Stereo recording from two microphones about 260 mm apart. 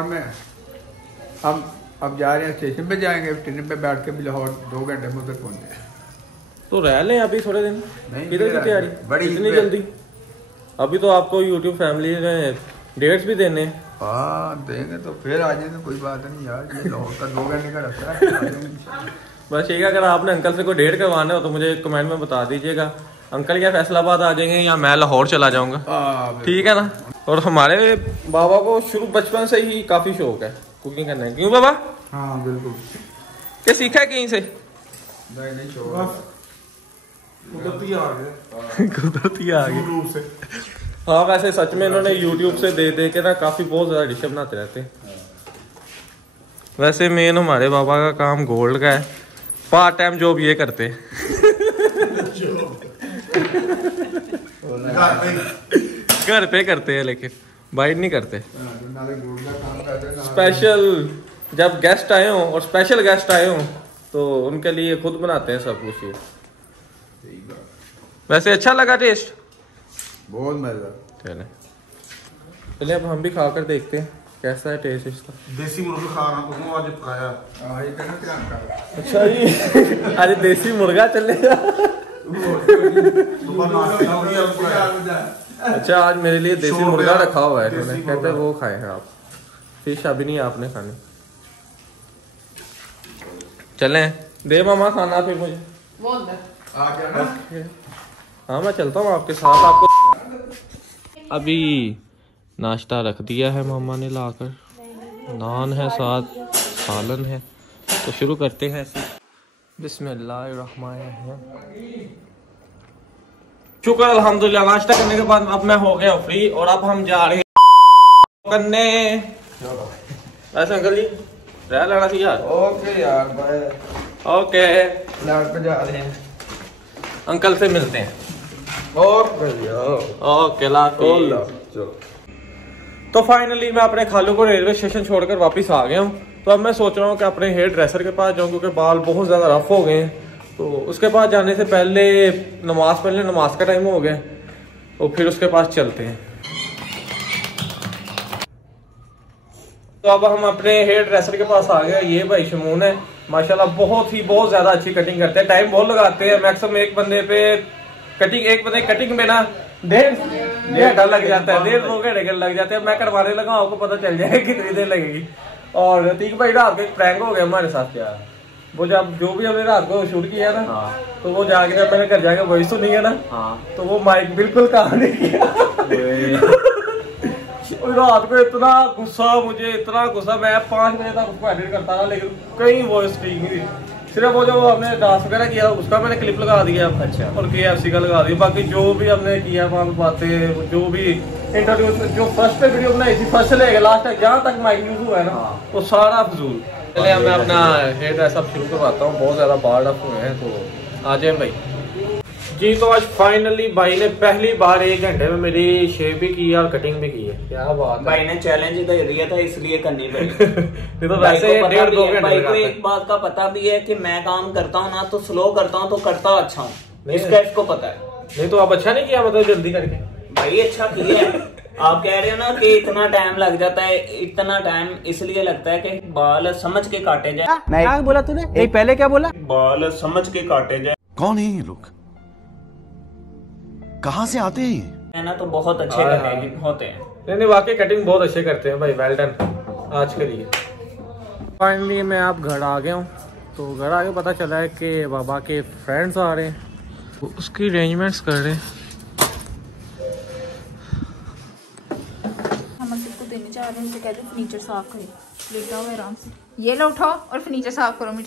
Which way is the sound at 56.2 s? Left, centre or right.
Centre.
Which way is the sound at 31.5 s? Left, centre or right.
Centre.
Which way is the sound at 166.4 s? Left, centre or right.
Centre.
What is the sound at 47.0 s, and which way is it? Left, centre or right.
Speech, centre.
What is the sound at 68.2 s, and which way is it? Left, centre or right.
Speech, centre.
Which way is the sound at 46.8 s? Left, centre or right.
Centre.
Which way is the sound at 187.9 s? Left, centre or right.
Centre.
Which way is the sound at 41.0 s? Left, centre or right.
Centre.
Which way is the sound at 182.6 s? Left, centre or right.
Centre.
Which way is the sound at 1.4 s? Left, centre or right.
Centre.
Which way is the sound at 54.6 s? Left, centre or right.
Right.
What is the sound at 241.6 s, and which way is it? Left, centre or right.
Speech, centre.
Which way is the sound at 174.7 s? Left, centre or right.
Centre.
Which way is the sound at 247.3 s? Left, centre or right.
Centre.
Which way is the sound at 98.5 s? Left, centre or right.
Centre.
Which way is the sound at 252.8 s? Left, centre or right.
Centre.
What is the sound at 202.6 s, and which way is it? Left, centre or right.
A man's voice, centre.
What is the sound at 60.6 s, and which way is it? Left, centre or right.
Speech, centre.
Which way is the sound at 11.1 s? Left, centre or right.
Centre.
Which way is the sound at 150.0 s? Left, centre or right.
Centre.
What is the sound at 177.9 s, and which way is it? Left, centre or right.
A man's voice, centre.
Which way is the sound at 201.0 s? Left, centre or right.
Centre.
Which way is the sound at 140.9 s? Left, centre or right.
Centre.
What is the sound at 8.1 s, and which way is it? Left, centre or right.
A man's voice, centre.